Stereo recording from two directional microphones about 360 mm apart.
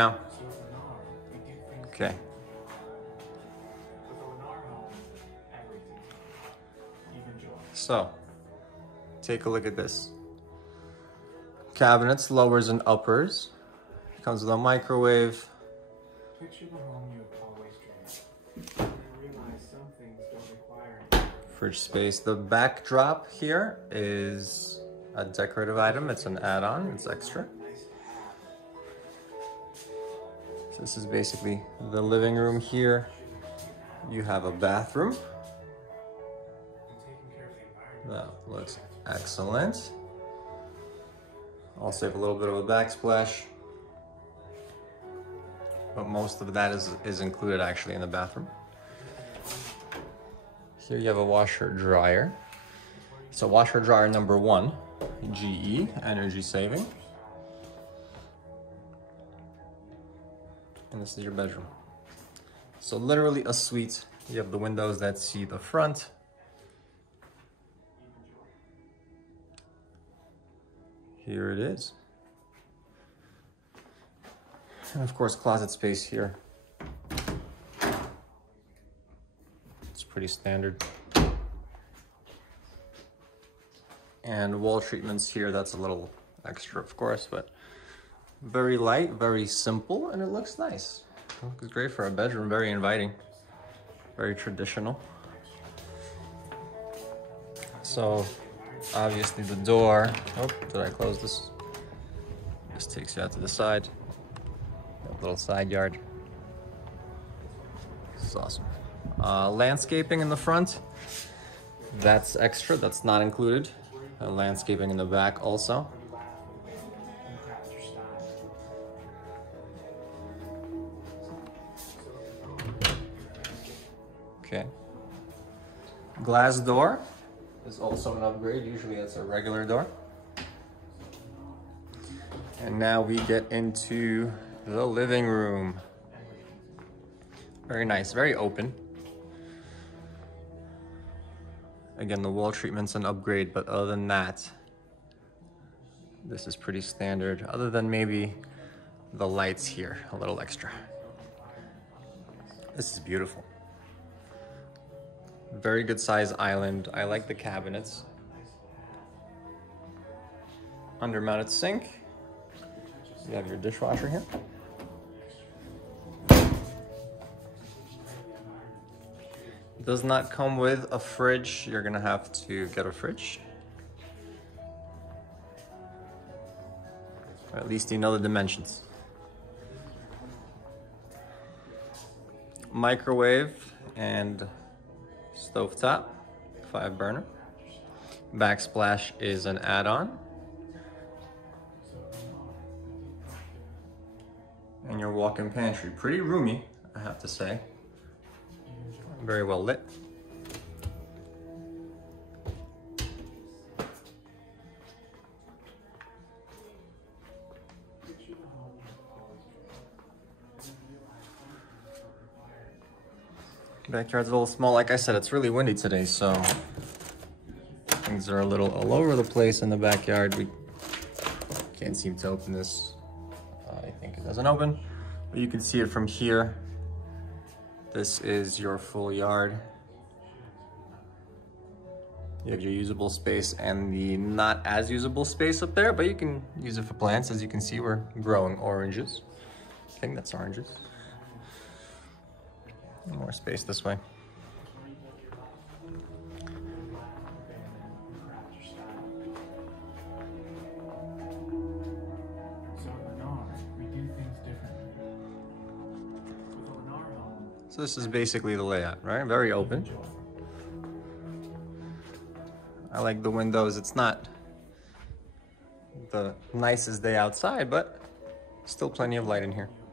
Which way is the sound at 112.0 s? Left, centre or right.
Right.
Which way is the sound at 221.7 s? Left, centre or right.
Centre.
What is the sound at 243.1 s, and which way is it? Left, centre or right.
Speech, centre.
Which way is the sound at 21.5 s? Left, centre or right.
Centre.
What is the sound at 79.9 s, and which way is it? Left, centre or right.
Speech, centre.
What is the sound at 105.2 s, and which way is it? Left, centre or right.
Speech, centre.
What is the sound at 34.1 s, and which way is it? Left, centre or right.
Speech, centre.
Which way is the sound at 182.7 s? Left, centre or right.
Centre.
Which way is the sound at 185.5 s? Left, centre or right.
Centre.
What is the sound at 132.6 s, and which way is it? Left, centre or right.
Speech, centre.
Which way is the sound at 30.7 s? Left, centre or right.
Centre.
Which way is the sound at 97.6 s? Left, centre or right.
Centre.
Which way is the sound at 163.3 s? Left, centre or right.
Centre.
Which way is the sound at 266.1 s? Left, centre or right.
Centre.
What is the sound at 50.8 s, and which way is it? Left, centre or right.
Speech, centre.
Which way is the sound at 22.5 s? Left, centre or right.
Centre.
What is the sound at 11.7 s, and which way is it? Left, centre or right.
Speech, centre.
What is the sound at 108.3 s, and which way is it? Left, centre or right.
A man's voice, centre.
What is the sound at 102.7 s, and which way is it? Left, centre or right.
Speech, centre.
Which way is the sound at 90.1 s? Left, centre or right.
Centre.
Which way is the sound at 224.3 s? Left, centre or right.
Centre.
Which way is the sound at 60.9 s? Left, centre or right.
Centre.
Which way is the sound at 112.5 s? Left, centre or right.
Right.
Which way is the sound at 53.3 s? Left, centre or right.
Right.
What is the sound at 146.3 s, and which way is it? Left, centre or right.
Speech, centre.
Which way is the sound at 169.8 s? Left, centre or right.
Centre.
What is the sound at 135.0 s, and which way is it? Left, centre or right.
Speech, centre.